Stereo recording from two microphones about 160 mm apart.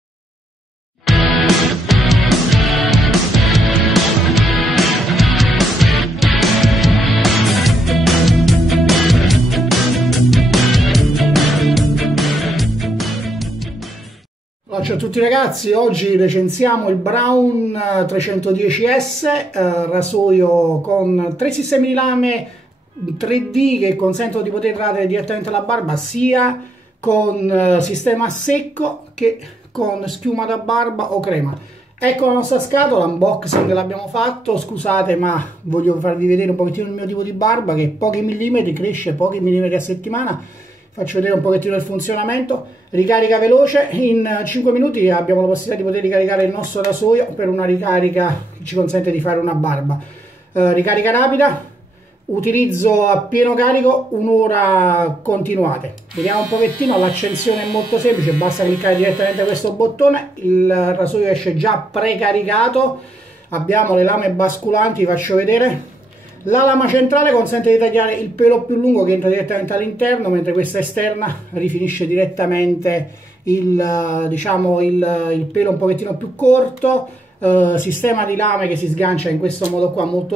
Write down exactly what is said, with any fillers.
Ciao a tutti ragazzi, oggi recensiamo il Braun trecentodieci S, eh, rasoio con tre sistemi di lame tre D che consentono di poter radere direttamente la barba sia con eh, sistema a secco che con schiuma da barba o crema. Ecco la nostra scatola, unboxing l'abbiamo fatto, scusate ma voglio farvi vedere un pochettino il mio tipo di barba che pochi millimetri, cresce pochi millimetri a settimana. Faccio vedere un pochettino il funzionamento. Ricarica veloce, in cinque minuti abbiamo la possibilità di poter ricaricare il nostro rasoio per una ricarica che ci consente di fare una barba. Eh, ricarica rapida, utilizzo a pieno carico un'ora continuate. Vediamo un pochettino, l'accensione è molto semplice, basta cliccare direttamente questo bottone, il rasoio esce già precaricato, abbiamo le lame basculanti, vi faccio vedere. La lama centrale consente di tagliare il pelo più lungo che entra direttamente all'interno, mentre questa esterna rifinisce direttamente il, diciamo, il, il pelo un pochettino più corto. Eh, sistema di lame che si sgancia in questo modo qua molto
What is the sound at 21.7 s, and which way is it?
Speech, 5° left (ahead or behind).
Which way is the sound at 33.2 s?
5° left (ahead or behind).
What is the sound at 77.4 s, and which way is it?
Speech, 10° left (ahead or behind).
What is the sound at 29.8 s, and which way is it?
Speech, centre (ahead or behind).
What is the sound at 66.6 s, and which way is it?
Speech, 15° left (ahead or behind).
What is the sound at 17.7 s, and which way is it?
Speech, 40° left (ahead or behind).